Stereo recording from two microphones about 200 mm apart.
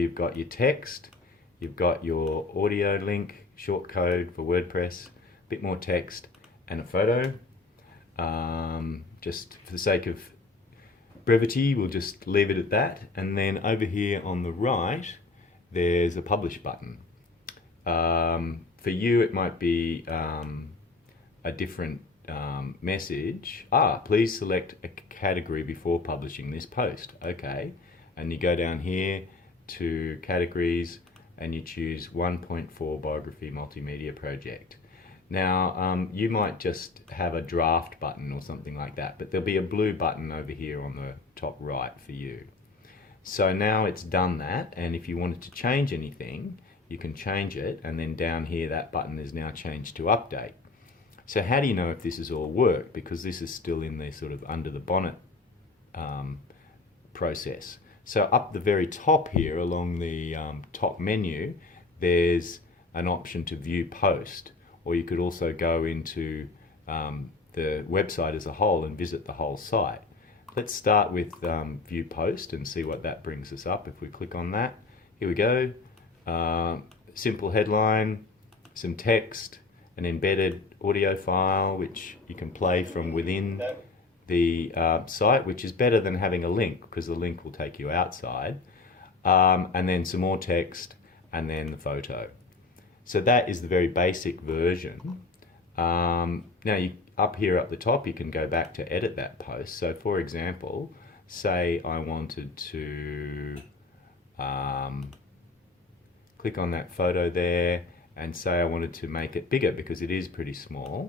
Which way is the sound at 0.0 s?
45° left (ahead or behind).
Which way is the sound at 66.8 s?
45° left (ahead or behind).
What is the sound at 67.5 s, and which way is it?
Speech, 45° left (ahead or behind).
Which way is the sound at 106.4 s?
45° left (ahead or behind).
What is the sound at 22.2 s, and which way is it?
Speech, 45° left (ahead or behind).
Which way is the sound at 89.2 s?
45° left (ahead or behind).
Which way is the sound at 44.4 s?
45° left (ahead or behind).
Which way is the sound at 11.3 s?
45° left (ahead or behind).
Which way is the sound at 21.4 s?
45° left (ahead or behind).